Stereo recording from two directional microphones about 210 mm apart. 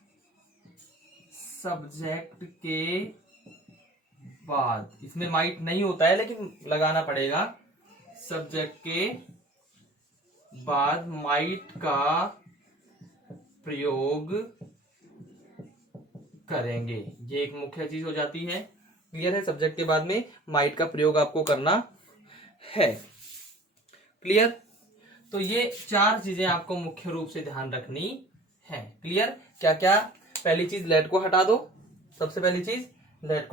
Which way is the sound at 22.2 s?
25° left (ahead or behind).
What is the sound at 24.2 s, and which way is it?
Speech, 35° left (ahead or behind).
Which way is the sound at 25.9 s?
5° left (ahead or behind).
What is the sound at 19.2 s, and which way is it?
Speech, 20° left (ahead or behind).